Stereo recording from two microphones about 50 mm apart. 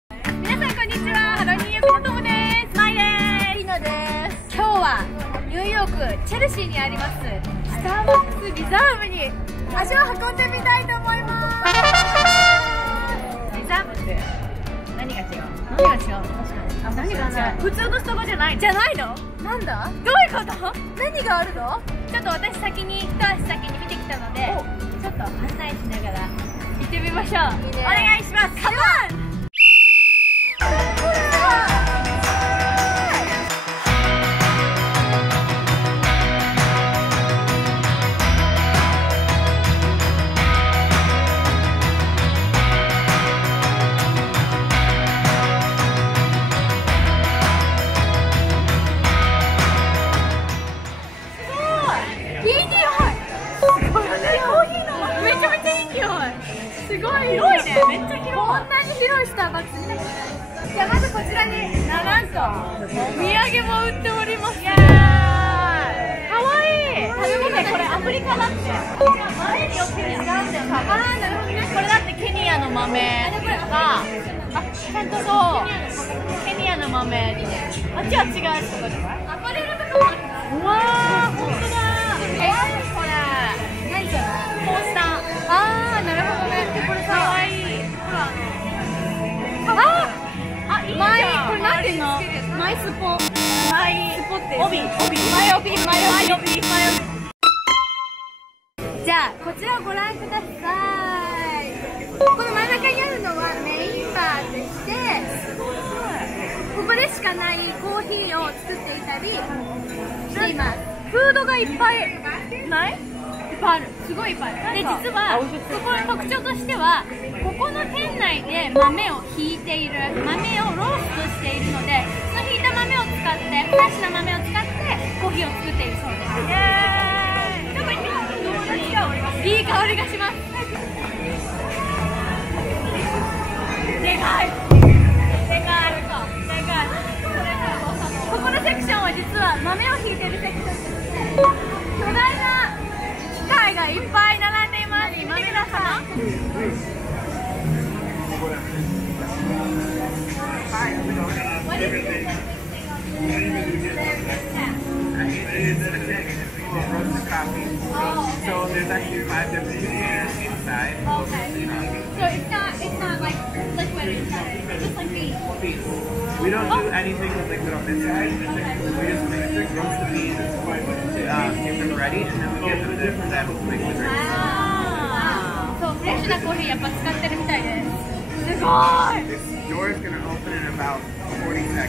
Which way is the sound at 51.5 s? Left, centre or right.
Centre.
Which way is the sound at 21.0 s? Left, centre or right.
Left.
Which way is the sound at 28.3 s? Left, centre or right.
Left.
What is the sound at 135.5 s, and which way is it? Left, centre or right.
Music, left.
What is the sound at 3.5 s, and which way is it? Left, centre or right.
Music, left.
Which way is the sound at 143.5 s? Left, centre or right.
Left.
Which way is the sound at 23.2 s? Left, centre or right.
Left.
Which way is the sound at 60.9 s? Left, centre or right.
Left.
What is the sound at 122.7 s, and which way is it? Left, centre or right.
Music, centre.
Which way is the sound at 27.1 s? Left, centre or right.
Centre.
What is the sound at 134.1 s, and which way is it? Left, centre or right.
Music, centre.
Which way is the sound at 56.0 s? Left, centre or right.
Right.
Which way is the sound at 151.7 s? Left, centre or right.
Centre.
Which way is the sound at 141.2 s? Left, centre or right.
Centre.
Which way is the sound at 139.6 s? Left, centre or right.
Left.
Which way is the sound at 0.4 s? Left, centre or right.
Centre.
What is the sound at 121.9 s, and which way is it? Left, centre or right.
Speech, left.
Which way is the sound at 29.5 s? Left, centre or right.
Right.